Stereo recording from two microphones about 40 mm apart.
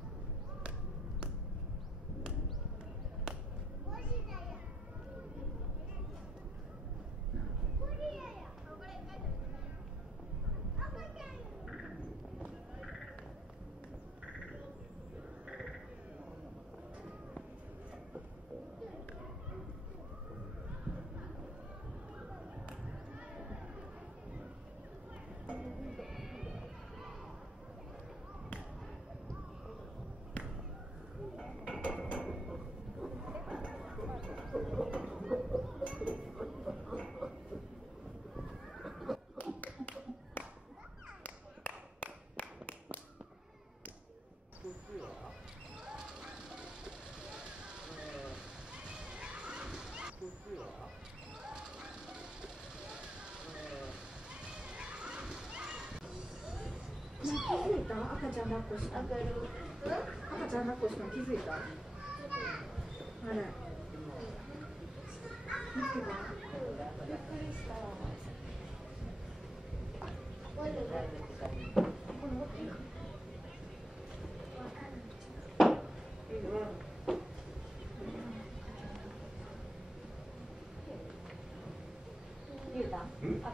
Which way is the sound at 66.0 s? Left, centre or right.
Centre.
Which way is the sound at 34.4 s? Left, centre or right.
Centre.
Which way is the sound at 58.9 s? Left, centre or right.
Centre.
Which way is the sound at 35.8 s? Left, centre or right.
Right.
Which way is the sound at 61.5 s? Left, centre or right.
Centre.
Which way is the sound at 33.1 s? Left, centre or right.
Right.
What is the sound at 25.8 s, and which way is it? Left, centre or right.
Crowd, centre.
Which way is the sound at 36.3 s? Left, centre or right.
Centre.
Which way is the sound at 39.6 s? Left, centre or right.
Left.